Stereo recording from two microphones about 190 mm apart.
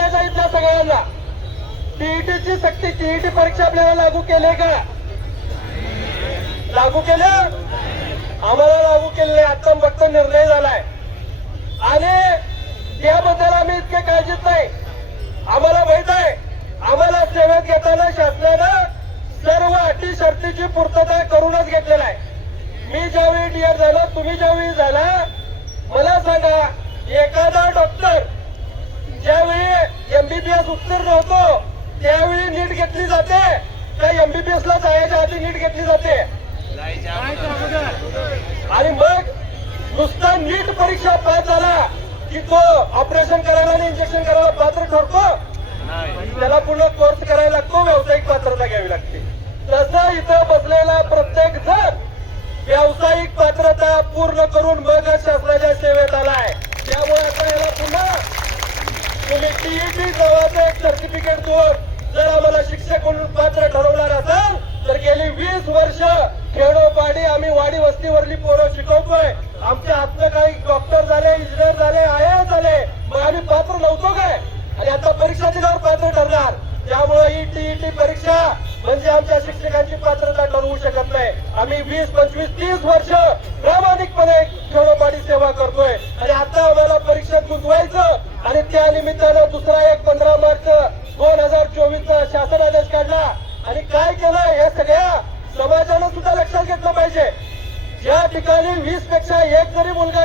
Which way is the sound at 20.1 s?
40° right (ahead or behind).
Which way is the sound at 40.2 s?
35° right (ahead or behind).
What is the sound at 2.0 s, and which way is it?
A man's voice, 35° right (ahead or behind).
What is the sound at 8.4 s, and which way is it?
A man's voice, 35° right (ahead or behind).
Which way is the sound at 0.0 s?
35° right (ahead or behind).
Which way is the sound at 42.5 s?
35° right (ahead or behind).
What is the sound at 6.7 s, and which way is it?
A man's voice, 35° right (ahead or behind).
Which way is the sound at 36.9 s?
Centre (ahead or behind).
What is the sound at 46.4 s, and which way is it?
A man's voice, 40° right (ahead or behind).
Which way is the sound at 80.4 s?
40° right (ahead or behind).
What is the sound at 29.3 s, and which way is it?
Speech, 40° right (ahead or behind).